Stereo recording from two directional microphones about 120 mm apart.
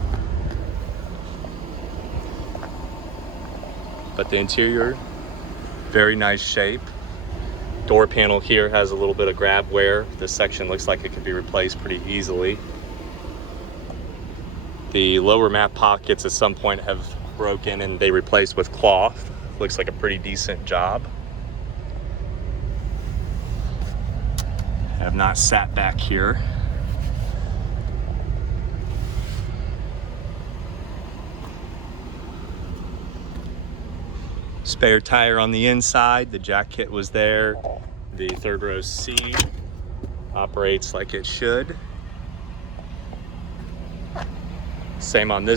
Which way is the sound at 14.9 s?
50° right (ahead or behind).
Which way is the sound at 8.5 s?
35° right (ahead or behind).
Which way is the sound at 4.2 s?
50° right (ahead or behind).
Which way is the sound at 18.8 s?
15° right (ahead or behind).